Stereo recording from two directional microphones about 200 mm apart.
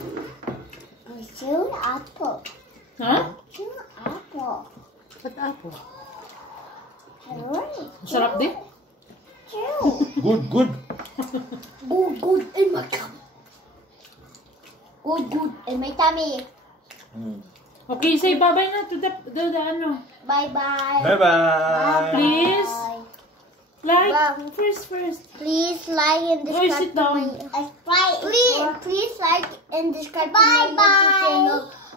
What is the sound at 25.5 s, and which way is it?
Child singing, 20° right (ahead or behind).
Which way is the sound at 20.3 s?
20° right (ahead or behind).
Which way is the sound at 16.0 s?
20° right (ahead or behind).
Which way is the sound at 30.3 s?
25° left (ahead or behind).